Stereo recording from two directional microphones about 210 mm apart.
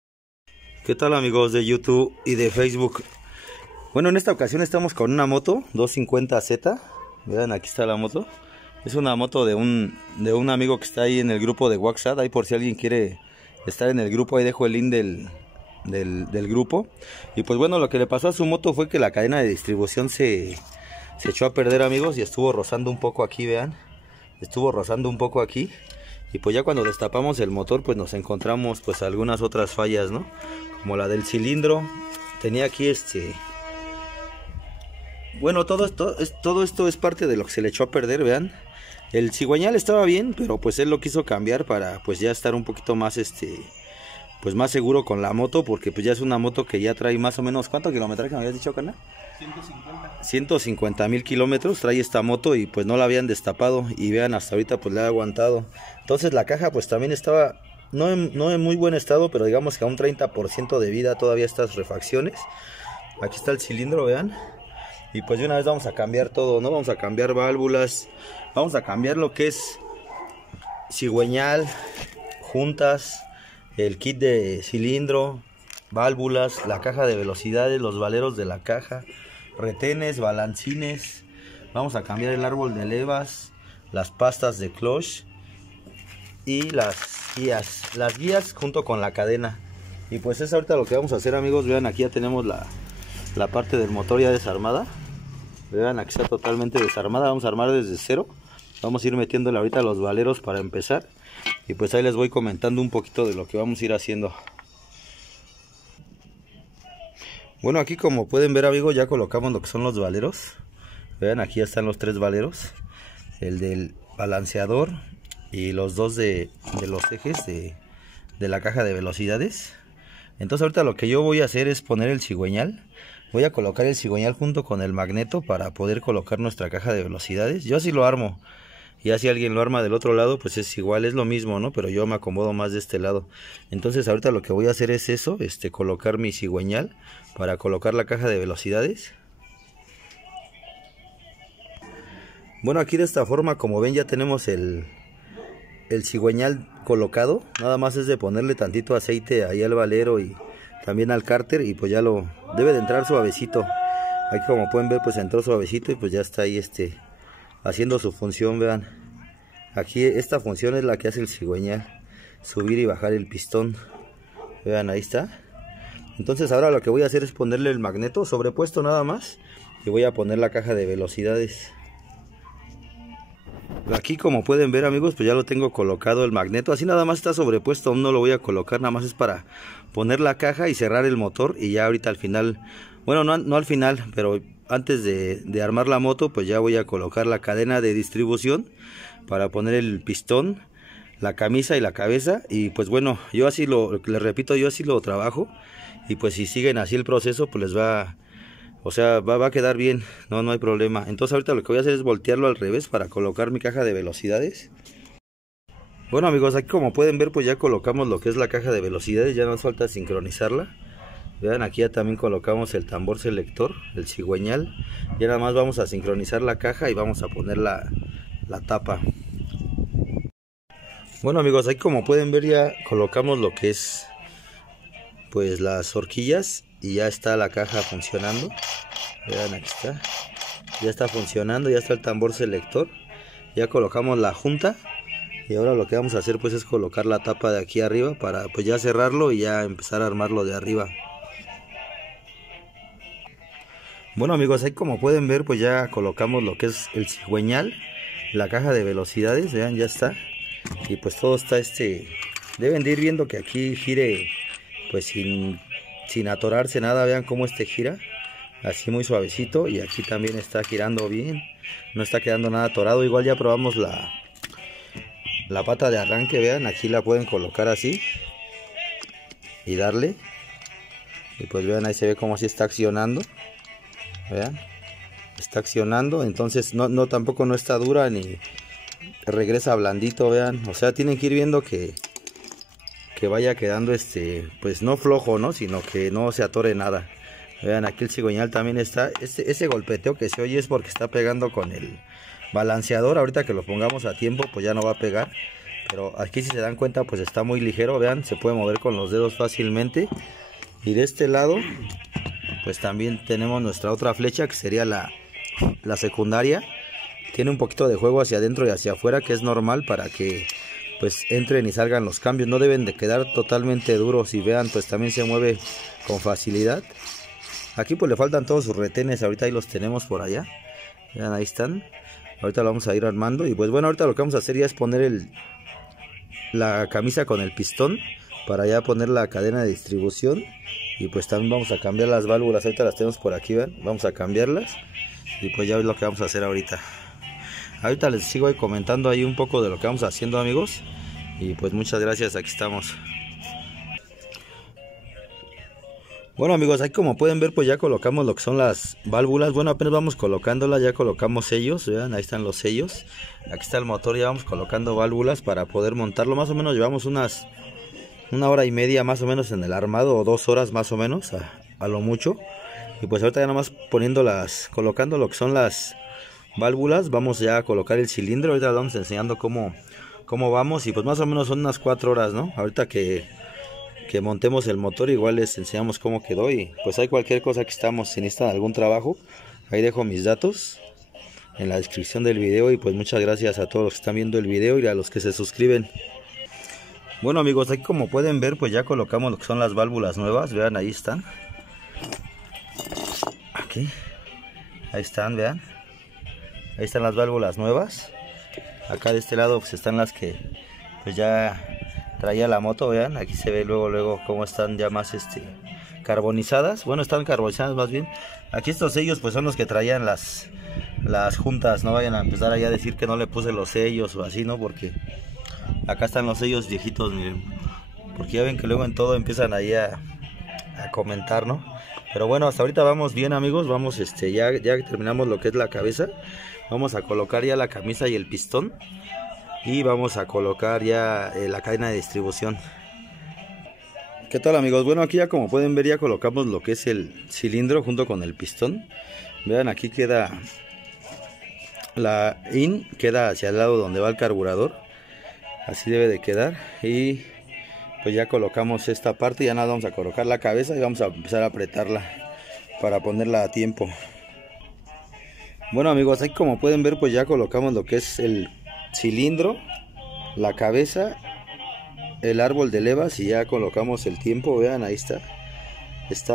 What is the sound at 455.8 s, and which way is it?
Speech, 5° right (ahead or behind).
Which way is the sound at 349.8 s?
5° left (ahead or behind).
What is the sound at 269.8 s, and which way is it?
Speech, 5° left (ahead or behind).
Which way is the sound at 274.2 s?
5° left (ahead or behind).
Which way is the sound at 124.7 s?
5° right (ahead or behind).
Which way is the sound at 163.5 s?
10° right (ahead or behind).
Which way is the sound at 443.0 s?
5° right (ahead or behind).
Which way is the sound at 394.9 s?
5° right (ahead or behind).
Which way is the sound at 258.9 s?
5° left (ahead or behind).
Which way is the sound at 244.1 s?
5° right (ahead or behind).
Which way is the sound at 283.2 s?
5° right (ahead or behind).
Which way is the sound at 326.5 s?
10° right (ahead or behind).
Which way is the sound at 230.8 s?
Centre (ahead or behind).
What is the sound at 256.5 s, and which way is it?
Speech, 5° left (ahead or behind).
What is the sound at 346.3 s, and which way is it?
A man's voice, centre (ahead or behind).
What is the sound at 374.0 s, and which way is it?
Speech, centre (ahead or behind).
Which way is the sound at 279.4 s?
5° left (ahead or behind).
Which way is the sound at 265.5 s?
5° left (ahead or behind).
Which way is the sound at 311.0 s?
10° right (ahead or behind).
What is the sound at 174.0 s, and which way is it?
Speech, centre (ahead or behind).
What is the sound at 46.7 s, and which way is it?
Speech, 5° right (ahead or behind).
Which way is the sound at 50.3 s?
5° right (ahead or behind).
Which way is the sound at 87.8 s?
5° right (ahead or behind).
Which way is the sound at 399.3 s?
20° right (ahead or behind).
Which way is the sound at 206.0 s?
5° right (ahead or behind).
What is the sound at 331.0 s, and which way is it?
Speech, 10° right (ahead or behind).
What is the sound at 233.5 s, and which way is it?
Speech, 5° right (ahead or behind).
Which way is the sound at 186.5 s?
Centre (ahead or behind).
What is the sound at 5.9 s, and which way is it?
Speech, 10° left (ahead or behind).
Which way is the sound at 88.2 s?
5° left (ahead or behind).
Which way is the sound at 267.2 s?
10° left (ahead or behind).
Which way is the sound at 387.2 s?
5° right (ahead or behind).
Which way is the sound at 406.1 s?
Centre (ahead or behind).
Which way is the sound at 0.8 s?
5° right (ahead or behind).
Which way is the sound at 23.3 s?
5° left (ahead or behind).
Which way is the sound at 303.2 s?
Centre (ahead or behind).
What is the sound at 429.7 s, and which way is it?
A man's voice, centre (ahead or behind).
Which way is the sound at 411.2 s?
10° right (ahead or behind).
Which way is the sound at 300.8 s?
25° right (ahead or behind).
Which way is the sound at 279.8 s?
5° left (ahead or behind).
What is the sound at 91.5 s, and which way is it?
Speech, 5° left (ahead or behind).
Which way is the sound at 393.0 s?
15° left (ahead or behind).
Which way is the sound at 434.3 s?
Centre (ahead or behind).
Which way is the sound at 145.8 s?
10° right (ahead or behind).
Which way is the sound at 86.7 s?
5° left (ahead or behind).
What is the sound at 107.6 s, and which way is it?
A man's voice, 5° right (ahead or behind).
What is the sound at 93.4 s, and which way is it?
Speech, 5° left (ahead or behind).